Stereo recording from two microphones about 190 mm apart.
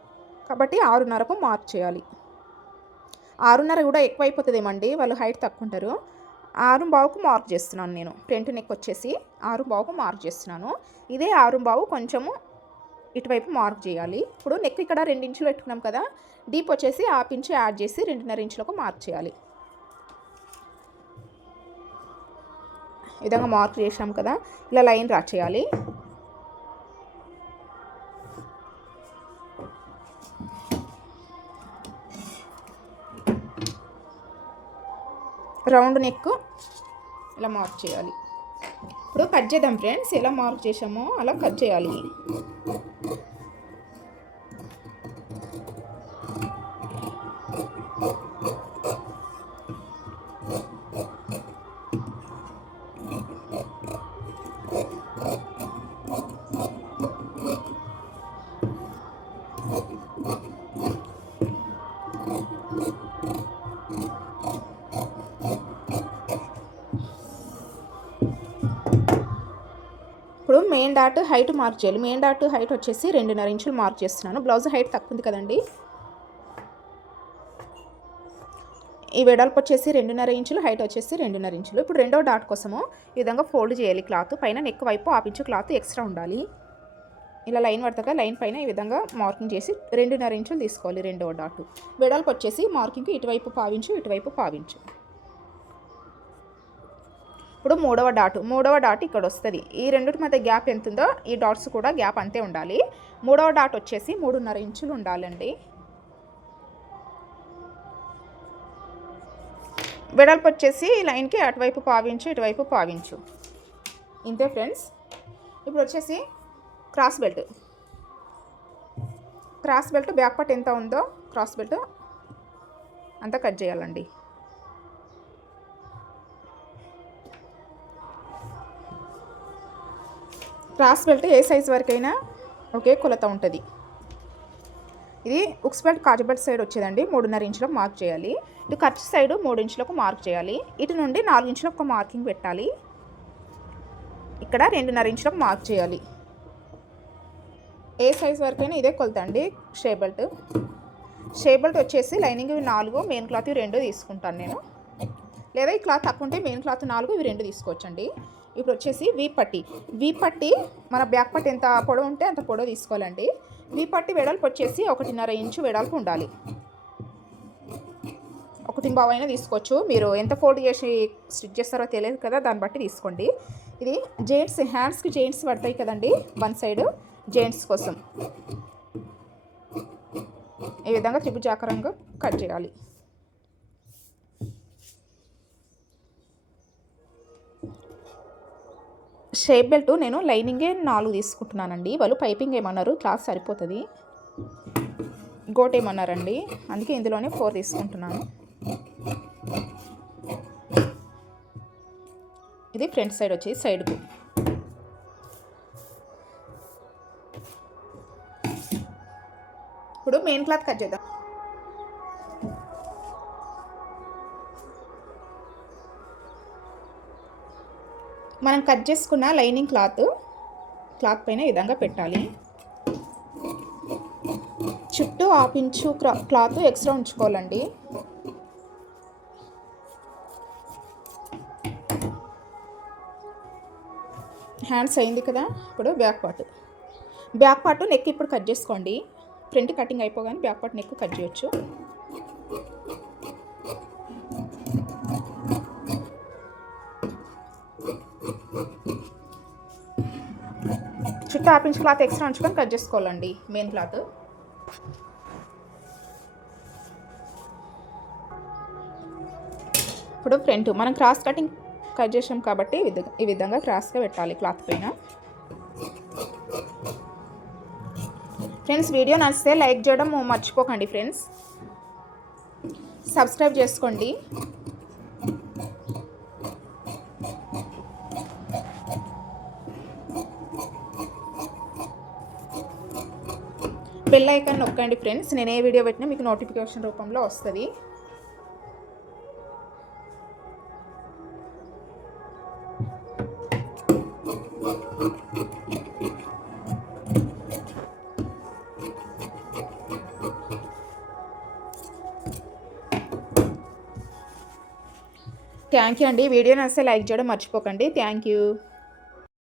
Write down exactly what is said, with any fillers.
కాబట్టి ఆరున్నరకు మార్క్ చేయాలి. ఆరున్నర కూడా ఎక్కువ అయిపోతుందేమండి, వాళ్ళు హైట్ తక్కువ ఉంటారు. ఆరు బావుకు మార్క్ చేస్తున్నాను నేను. ఫ్రంట్ నెక్ వచ్చేసి ఆరు బావుకు మార్క్ చేస్తున్నాను. ఇదే ఆరు బావు కొంచెము ఇటువైపు మార్క్ చేయాలి. ఇప్పుడు నెక్ ఇక్కడ రెండు ఇంచులు పెట్టుకున్నాం కదా, డీప్ వచ్చేసి హాఫ్ ఇంచు యాడ్ చేసి రెండున్నర ఇంచులకు మార్క్ చేయాలి. ఈ విధంగా మార్క్ చేసాం కదా, ఇలా లైన్ డ్రా చేయాలి. రౌండ్ నెక్ ఇలా మార్క్ చేయాలి. ఇప్పుడు కట్ చేద్దాం ఫ్రెండ్స్. ఎలా మార్క్ చేసామో అలా కట్ చేయాలి. ఇప్పుడు మెయిన్ డాట్ హైట్ మార్క్ చేయాలి. మెయిన్ డాట్ హైట్ వచ్చేసి రెండున్నర ఇంచులు మార్క్ చేస్తున్నాను. బ్లౌజ్ హైట్ తక్కువ ఉంది కదండి. ఈ వెడల్పు వచ్చేసి రెండున్నర ఇంచులు, హైట్ వచ్చేసి రెండున్నర ఇంచులు. ఇప్పుడు రెండో డాట్ కోసము ఈ విధంగా ఫోల్డ్ చేయాలి క్లాత్. పైన నెక్ వైపు హాఫ్ ఇంచు క్లాత్ ఎక్స్ట్రా ఉండాలి. ఇలా లైన్ పడతాక లైన్ పైన ఈ విధంగా మార్కింగ్ చేసి రెండున్నర ఇంచులు తీసుకోవాలి రెండో డాట్. వెడల్పు వచ్చేసి మార్కింగ్ ఇటువైపు పావించు, ఇటువైపు పావించు. ఇప్పుడు మూడవ డాట్ మూడవ డాట్ ఇక్కడ వస్తుంది. ఈ రెండింటి మధ్య గ్యాప్ ఎంత ఉందో ఈ డాట్స్ కూడా గ్యాప్ అంతే ఉండాలి. మూడవ డాట్ వచ్చేసి మూడున్నర ఇంచులు ఉండాలండి. వెడల్పు వచ్చేసి లైన్కి అటువైపు పావించు, ఇటువైపు పావించు. ఇంతే ఫ్రెండ్స్. ఇప్పుడు వచ్చేసి cross belt. Cross belt back part ఎంత ఉందో క్రాస్ బెల్ట్ అంతా కట్ చేయాలండి. క్రాస్ బెల్ట్ ఏ సైజ్ వరకైనా ఒకే కొలత ఉంటుంది. ఇది ఉక్స్ బెల్ట్ కాజు బెల్ట్ సైడ్ వచ్చేదండి మూడున్నర ఇంచులకు మార్క్ చేయాలి. ఇది ఖర్చు సైడ్ మూడు ఇంచులకు మార్క్ చేయాలి. ఇటు నుండి నాలుగు ఇంచులకు ఒక మార్కింగ్ పెట్టాలి. ఇక్కడ రెండున్నర ఇంచులకు మార్క్ చేయాలి. ఏ సైజ్ వరకైనా ఇదే కొలత అండి. షే బెల్ట్ షే బెల్ట్ వచ్చేసి లైనింగ్ ఇవి నాలుగు, మెయిన్ క్లాత్ ఇవి రెండు తీసుకుంటాను నేను. లేదా ఈ క్లాత్ తక్కువ ఉంటే మెయిన్ క్లాత్ నాలుగు, ఇవి రెండు తీసుకోవచ్చండి. ఇప్పుడు వచ్చేసి వీ పట్టి. వీ పట్టి మన బ్యాక్ పట్టి ఎంత పొడవు ఉంటే అంత పొడవు తీసుకోవాలండి. వీ పట్టి వెడల్పు వచ్చేసి ఒకటిన్నర ఇంచు వెడల్పు ఉండాలి. ఒకటి బావ్ అయినా తీసుకోవచ్చు. మీరు ఎంత ఫోల్డ్ చేసి స్టిచ్ చేస్తారో తెలియదు కదా, దాన్ని బట్టి తీసుకోండి. ఇది జెంట్స్ హ్యాండ్స్కి జెంట్స్ పడతాయి కదండి, వన్ సైడ్ జెంట్స్ కోసం ఈ విధంగా త్రిభుజాకారంగా కట్ చేయాలి. షేప్ బెల్ట్ నేను లైనింగే నాలుగు తీసుకుంటున్నానండి. వాళ్ళు పైపింగ్ ఏమన్నారు, క్లాత్ సరిపోతుంది. గోట్ ఏమన్నారండి, అందుకే ఇందులోనే ఫోర్ తీసుకుంటున్నాను. ఇది ఫ్రంట్ సైడ్ వచ్చేసి సైడ్కు. ఇప్పుడు మెయిన్ క్లాత్ కట్ చేద్దాం. మనం కట్ చేసుకున్న లైనింగ్ క్లాత్ క్లాత్ పైన ఈ విధంగా పెట్టాలి. చుట్టూ half inch cloth extra ఉంచుకోవాలండి. Hands అయింది కదా, ఇప్పుడు back part back part neck ఇప్పుడు కట్ చేసుకోండి. ఫ్రంట్ కటింగ్ అయిపోగానే బ్యాక్ పార్ట్ నెక్ కట్ చేయొచ్చు. చుట్టూ హాఫ్ ఇంచ్ క్లాత్ ఎక్స్ట్రా ఉంచుకొని కట్ చేసుకోవాలండి మెయిన్ క్లాత్. ఇప్పుడు ఫ్రంట్ మనం క్రాస్ కటింగ్ కట్ చేసాం కాబట్టి ఈ విధంగా క్రాస్గా పెట్టాలి క్లాత్ పైన. ఫ్రెండ్స్ వీడియో నచ్చితే లైక్ చేయడం మర్చిపోకండి. ఫ్రెండ్స్ సబ్స్క్రైబ్ చేసుకోండి. బెల్ ఐకాన్ నొక్కండి ఫ్రెండ్స్, నేను ఏ వీడియో పెట్టినా మీకు నోటిఫికేషన్ రూపంలో వస్తుంది. థ్యాంక్ యూ అండి. వీడియో నచ్చితే లైక్ చేయడం మర్చిపోకండి. Thank you.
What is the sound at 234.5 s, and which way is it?
A woman's voice, 30° right (ahead or behind).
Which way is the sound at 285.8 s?
10° right (ahead or behind).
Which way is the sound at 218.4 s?
45° right (ahead or behind).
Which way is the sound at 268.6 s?
20° left (ahead or behind).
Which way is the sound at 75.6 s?
30° right (ahead or behind).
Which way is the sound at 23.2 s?
15° right (ahead or behind).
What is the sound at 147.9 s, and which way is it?
A woman's voice, 30° right (ahead or behind).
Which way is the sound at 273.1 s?
20° right (ahead or behind).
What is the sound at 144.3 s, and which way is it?
Speech, 10° right (ahead or behind).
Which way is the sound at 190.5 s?
5° left (ahead or behind).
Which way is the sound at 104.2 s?
20° right (ahead or behind).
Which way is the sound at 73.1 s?
70° right (ahead or behind).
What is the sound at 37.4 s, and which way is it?
A woman's voice, 40° right (ahead or behind).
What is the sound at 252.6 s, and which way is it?
A woman's voice, 25° right (ahead or behind).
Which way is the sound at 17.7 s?
60° right (ahead or behind).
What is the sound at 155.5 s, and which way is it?
A woman's voice, 15° right (ahead or behind).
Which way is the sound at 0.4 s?
20° right (ahead or behind).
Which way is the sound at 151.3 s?
15° right (ahead or behind).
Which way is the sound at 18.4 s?
15° right (ahead or behind).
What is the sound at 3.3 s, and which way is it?
A woman's voice, 20° right (ahead or behind).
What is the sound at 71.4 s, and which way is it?
A woman's voice, 30° right (ahead or behind).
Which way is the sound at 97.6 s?
5° right (ahead or behind).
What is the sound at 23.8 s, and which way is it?
A woman's voice, 10° right (ahead or behind).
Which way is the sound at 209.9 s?
20° right (ahead or behind).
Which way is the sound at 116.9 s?
10° right (ahead or behind).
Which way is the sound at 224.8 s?
30° right (ahead or behind).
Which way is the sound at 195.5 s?
5° right (ahead or behind).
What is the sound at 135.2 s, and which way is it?
A woman's voice, 15° right (ahead or behind).